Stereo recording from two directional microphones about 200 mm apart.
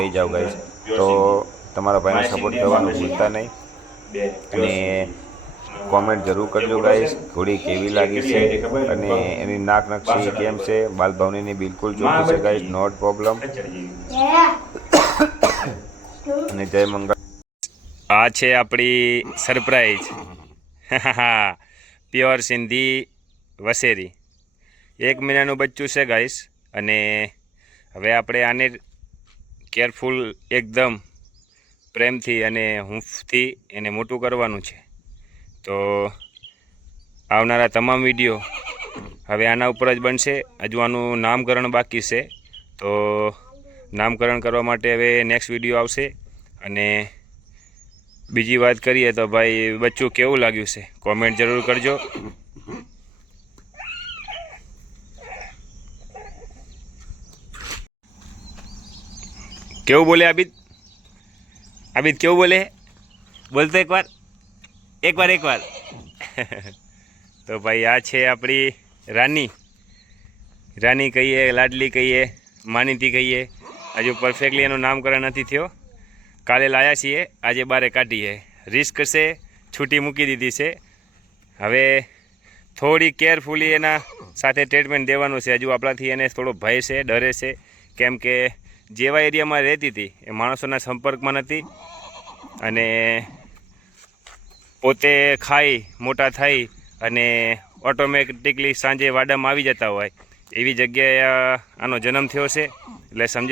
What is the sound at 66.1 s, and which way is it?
Speech, 5° left (ahead or behind).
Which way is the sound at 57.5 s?
15° right (ahead or behind).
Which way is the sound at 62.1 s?
Centre (ahead or behind).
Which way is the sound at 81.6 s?
5° right (ahead or behind).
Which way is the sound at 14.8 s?
15° right (ahead or behind).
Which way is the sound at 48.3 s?
5° left (ahead or behind).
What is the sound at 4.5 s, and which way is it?
Speech, centre (ahead or behind).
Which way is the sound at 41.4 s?
5° left (ahead or behind).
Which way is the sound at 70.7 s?
5° left (ahead or behind).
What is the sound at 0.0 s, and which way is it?
Speech, centre (ahead or behind).